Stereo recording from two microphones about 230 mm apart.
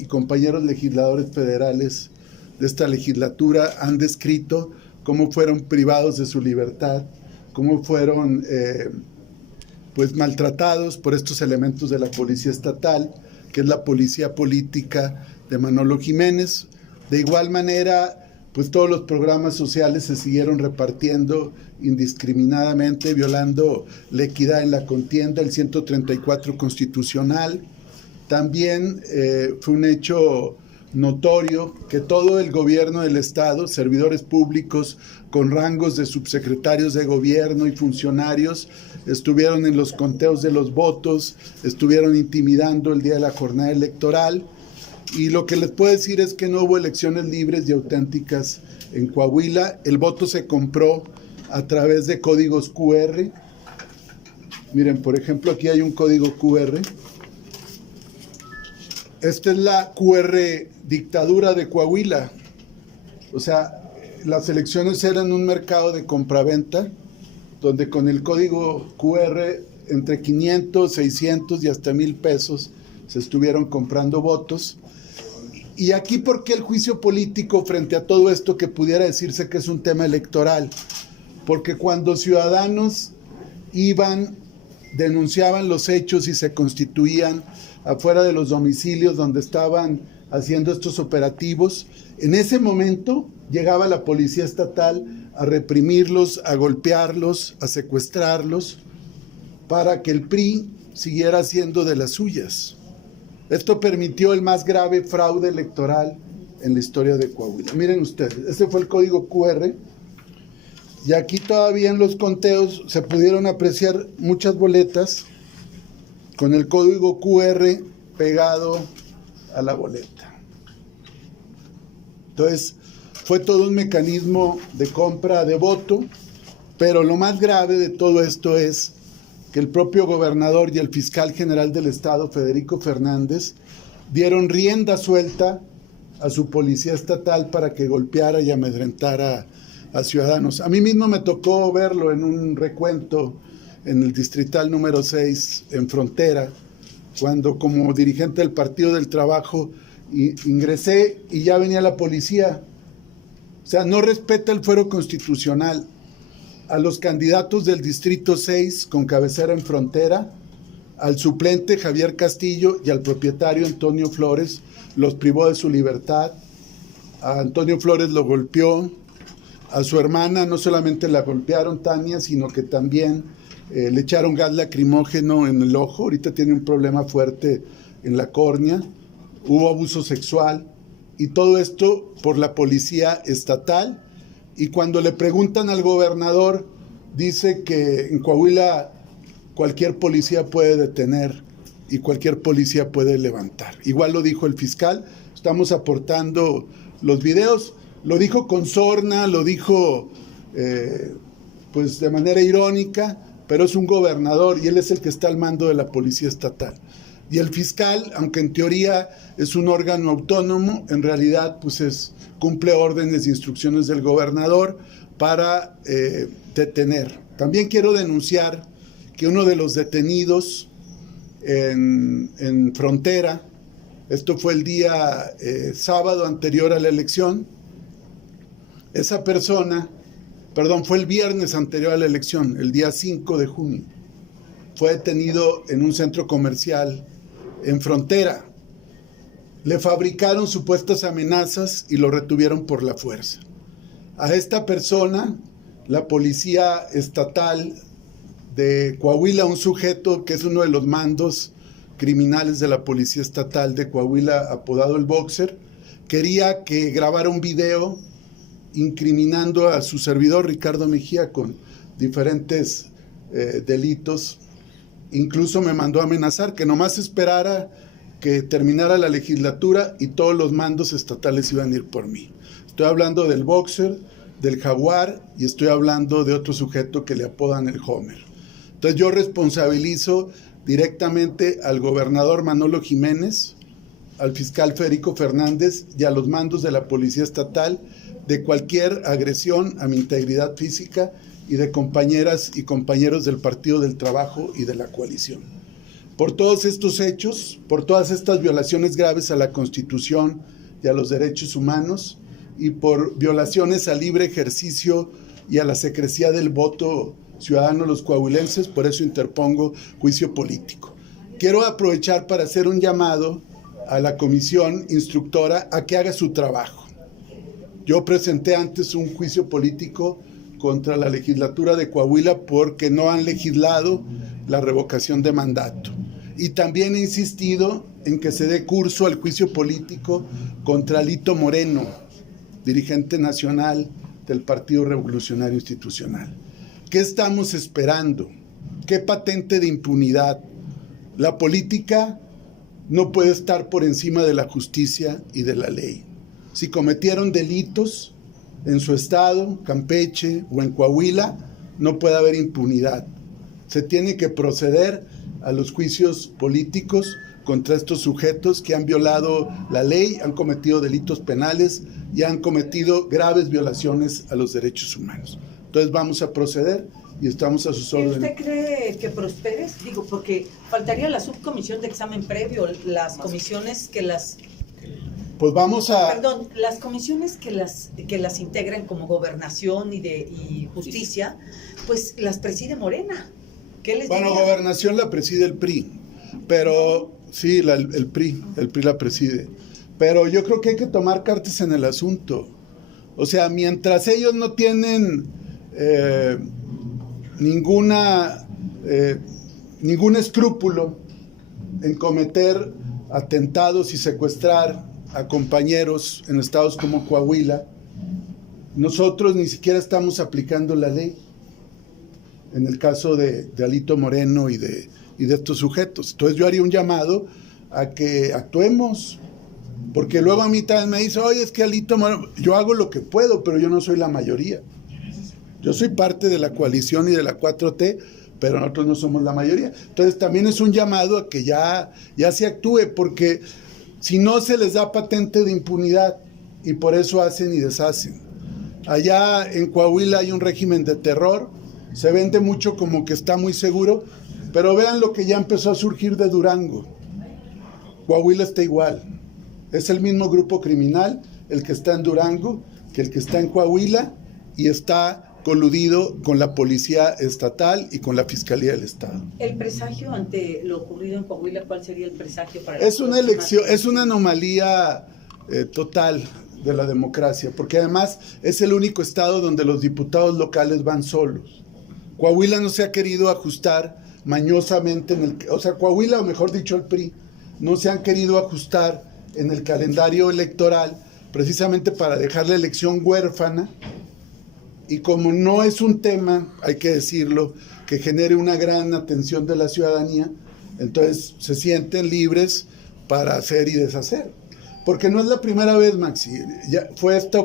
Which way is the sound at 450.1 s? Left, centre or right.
Left.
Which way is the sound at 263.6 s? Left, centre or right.
Left.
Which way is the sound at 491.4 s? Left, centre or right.
Left.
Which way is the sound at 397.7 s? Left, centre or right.
Left.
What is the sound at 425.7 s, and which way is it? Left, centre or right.
A man's voice, left.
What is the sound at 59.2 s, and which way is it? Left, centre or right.
A man's voice, left.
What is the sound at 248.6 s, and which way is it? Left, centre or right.
A man's voice, left.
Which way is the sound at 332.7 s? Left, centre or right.
Left.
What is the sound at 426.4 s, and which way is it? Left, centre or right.
A man's voice, left.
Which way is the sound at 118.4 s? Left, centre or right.
Left.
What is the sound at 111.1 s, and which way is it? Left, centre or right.
Speech, left.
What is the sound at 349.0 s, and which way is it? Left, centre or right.
A man's voice, left.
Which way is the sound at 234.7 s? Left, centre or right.
Left.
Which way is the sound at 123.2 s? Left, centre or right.
Left.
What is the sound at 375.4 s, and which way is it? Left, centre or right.
A man's voice, centre.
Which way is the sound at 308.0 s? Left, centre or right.
Left.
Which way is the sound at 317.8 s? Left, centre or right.
Left.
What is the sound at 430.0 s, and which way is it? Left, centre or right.
A man's voice, left.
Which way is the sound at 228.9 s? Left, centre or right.
Left.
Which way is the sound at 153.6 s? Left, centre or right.
Left.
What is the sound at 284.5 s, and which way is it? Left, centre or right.
Speech, left.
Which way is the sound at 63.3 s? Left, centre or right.
Left.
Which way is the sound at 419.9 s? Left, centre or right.
Left.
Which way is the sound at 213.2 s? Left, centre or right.
Left.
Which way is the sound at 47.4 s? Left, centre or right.
Left.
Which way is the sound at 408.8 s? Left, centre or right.
Left.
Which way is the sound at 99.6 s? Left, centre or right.
Left.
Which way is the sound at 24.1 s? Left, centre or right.
Left.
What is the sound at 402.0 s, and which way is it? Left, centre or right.
Speech, left.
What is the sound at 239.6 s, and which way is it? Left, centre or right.
A man's voice, left.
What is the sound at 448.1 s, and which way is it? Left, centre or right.
A man's voice, left.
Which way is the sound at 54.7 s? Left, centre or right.
Left.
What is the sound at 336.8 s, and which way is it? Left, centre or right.
A man's voice, left.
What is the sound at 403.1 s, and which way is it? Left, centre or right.
A man's voice, left.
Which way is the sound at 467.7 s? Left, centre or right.
Left.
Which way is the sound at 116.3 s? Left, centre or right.
Left.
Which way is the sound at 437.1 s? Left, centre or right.
Left.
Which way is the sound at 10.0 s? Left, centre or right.
Left.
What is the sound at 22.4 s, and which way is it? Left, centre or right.
A man's voice, left.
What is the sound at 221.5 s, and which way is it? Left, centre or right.
A man's voice, left.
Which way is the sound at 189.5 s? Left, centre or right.
Left.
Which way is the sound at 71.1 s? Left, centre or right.
Left.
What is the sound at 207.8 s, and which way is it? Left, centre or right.
A man's voice, left.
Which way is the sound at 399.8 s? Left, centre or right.
Left.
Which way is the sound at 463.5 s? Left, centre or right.
Left.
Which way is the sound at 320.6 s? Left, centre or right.
Left.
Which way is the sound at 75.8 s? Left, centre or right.
Left.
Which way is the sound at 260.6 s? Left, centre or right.
Left.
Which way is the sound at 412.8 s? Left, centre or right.
Left.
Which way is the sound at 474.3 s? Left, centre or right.
Left.